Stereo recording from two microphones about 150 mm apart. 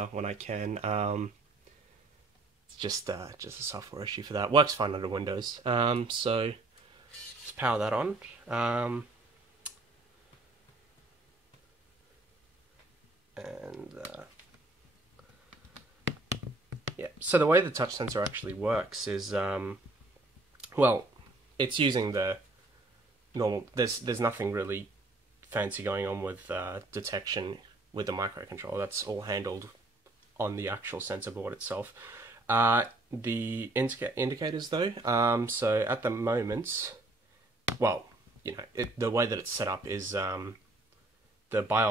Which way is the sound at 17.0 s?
10° right (ahead or behind).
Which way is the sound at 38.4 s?
20° right (ahead or behind).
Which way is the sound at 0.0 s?
50° right (ahead or behind).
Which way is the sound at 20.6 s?
10° right (ahead or behind).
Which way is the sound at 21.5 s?
35° right (ahead or behind).